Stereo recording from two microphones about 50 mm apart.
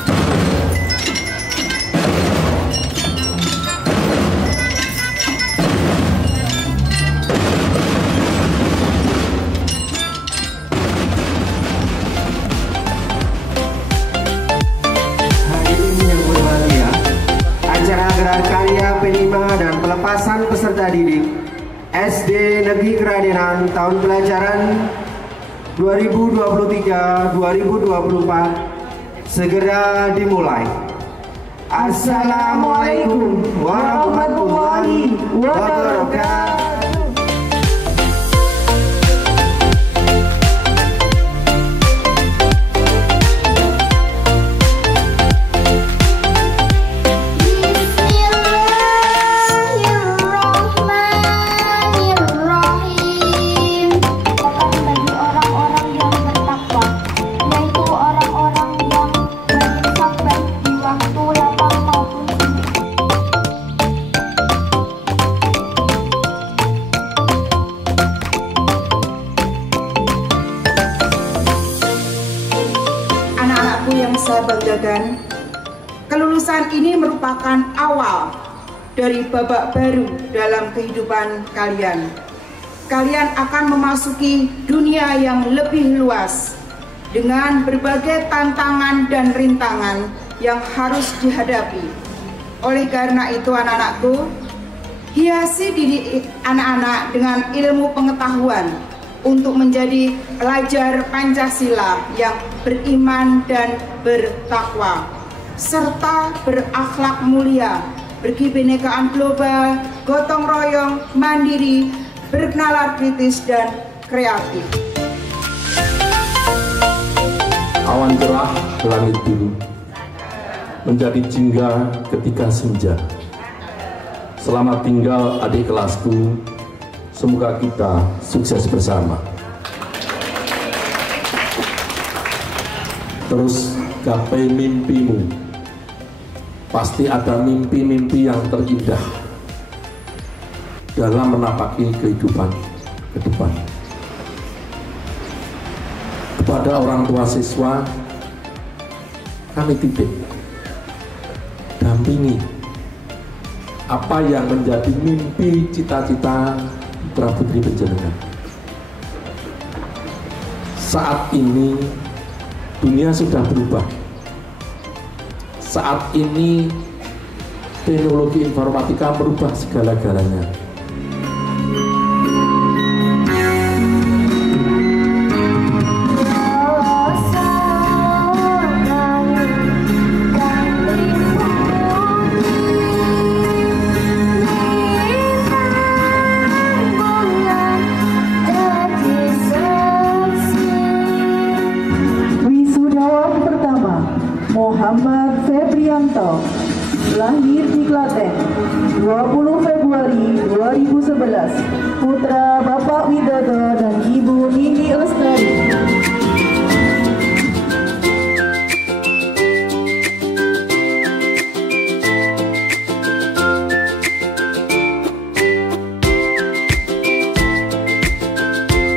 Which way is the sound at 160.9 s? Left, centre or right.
Centre.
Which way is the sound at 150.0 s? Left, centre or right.
Centre.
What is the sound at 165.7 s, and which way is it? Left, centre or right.
A woman's voice, centre.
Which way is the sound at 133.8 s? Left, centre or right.
Centre.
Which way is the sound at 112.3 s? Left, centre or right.
Centre.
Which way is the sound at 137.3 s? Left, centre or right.
Centre.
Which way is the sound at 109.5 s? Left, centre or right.
Centre.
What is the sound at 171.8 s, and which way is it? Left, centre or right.
Music, centre.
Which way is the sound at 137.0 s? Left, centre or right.
Centre.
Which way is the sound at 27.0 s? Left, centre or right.
Centre.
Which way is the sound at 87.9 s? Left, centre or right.
Centre.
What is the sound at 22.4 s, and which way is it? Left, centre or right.
A man's voice, centre.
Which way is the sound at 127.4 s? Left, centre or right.
Centre.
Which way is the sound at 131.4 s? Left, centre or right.
Centre.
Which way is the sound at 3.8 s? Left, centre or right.
Centre.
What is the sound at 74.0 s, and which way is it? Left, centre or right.
Speech, centre.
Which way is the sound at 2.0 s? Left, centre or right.
Centre.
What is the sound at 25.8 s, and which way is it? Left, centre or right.
Speech, centre.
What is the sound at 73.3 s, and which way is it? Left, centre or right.
Music, centre.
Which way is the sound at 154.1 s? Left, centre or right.
Centre.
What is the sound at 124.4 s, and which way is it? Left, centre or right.
A woman's voice, centre.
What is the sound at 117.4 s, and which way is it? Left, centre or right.
Music, centre.